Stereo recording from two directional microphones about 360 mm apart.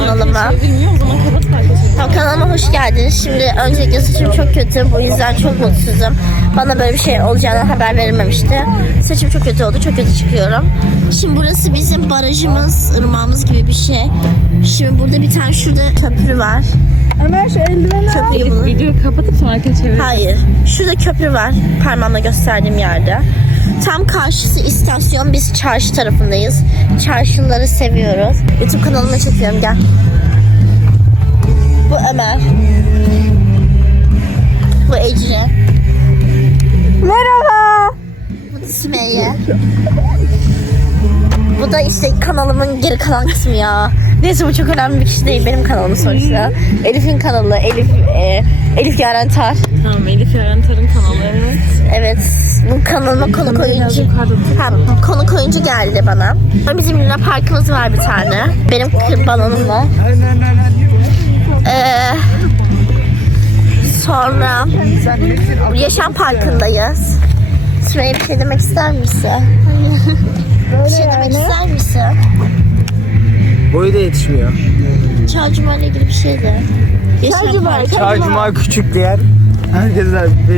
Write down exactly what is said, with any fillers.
kanalıma. Tamam, kanalıma hoş geldiniz. Şimdi öncelikle saçım çok kötü. Bu yüzden çok mutsuzum. Bana böyle bir şey olacağından haber verilmemişti. Saçım çok kötü oldu. Çok kötü çıkıyorum. Şimdi burası bizim barajımız, ırmağımız gibi bir şey. Şimdi burada bir tane şurada köprü var. Ömer şu eldiveni al. Videoyu kapatıp sonra arkaya çevir. Hayır. Şurada köprü var. Parmağımla gösterdiğim yerde. Tam karşısı istasyon. Biz çarşı tarafındayız. Çarşıları seviyoruz. YouTube kanalıma çekiyorum. Gel. Bu Ömer. Bu Ece. Merhaba. Bu da Sümeyye. Bu da işte kanalımın geri kalan kısmı ya. Neyse, bu çok önemli bir kişi değil. Benim kanalım sonuçta. Elif'in kanalı. Elif e, Elif Yaren Tar. Tamam, Elif Yaren Tar'ın kanalı, evet. Evet. Bu kanalıma konuk oyuncu. Ha, konuk oyuncu geldi bana. Bizim Luna Parkımız var bir tane. Benim kır balonumla. Ee, sonra Yaşam Parkı'ndayız. Süreyya, bir şey demek ister misin? Bir şey demek ister misin? Boyu da yetişmiyor. Çağcımar'la ilgili bir şey de. Çağcımar, Çağcımar küçük diğer. Herkesler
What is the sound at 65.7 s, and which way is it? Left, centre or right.
Speech, centre.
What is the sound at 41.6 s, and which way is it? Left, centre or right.
A woman's voice, centre.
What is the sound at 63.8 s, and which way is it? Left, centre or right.
Music, centre.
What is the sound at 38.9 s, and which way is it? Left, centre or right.
A woman's voice, centre.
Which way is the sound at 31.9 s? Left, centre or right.
Centre.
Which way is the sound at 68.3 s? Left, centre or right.
Centre.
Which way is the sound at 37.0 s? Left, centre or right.
Centre.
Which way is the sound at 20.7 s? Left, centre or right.
Centre.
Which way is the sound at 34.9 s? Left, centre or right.
Centre.